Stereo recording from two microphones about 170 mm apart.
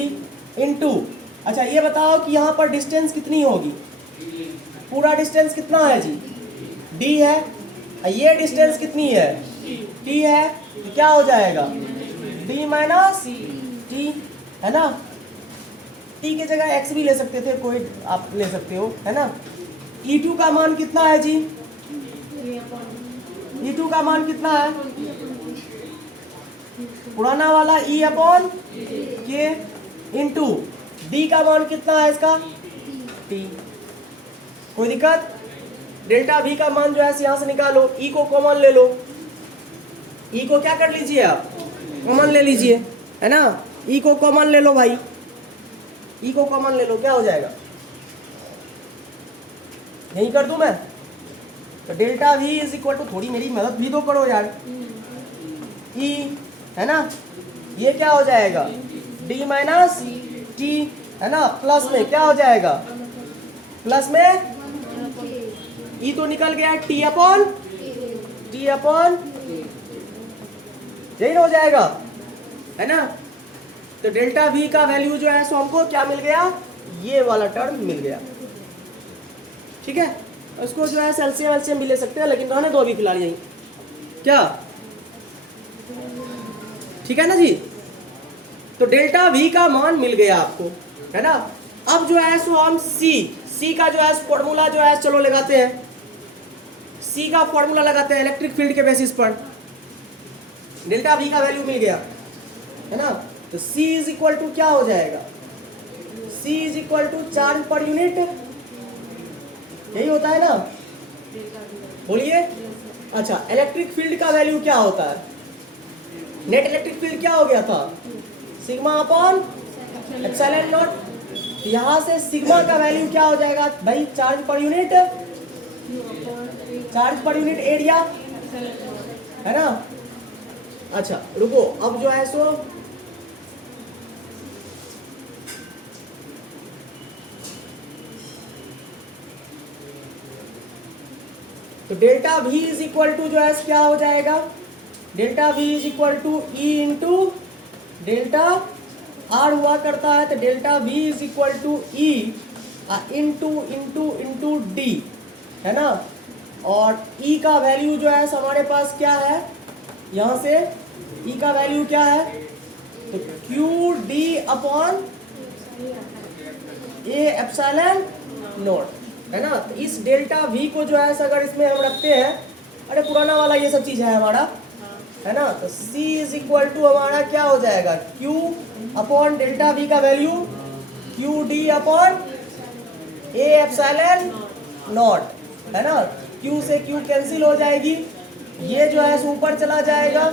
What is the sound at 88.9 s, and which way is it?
Speech, 65° right (ahead or behind).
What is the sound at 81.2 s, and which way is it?
A woman's voice, 30° right (ahead or behind).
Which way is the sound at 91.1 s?
60° right (ahead or behind).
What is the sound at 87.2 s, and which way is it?
Speech, 75° right (ahead or behind).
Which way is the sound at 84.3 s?
65° right (ahead or behind).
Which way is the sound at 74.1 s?
75° right (ahead or behind).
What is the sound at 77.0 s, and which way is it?
Speech, 5° right (ahead or behind).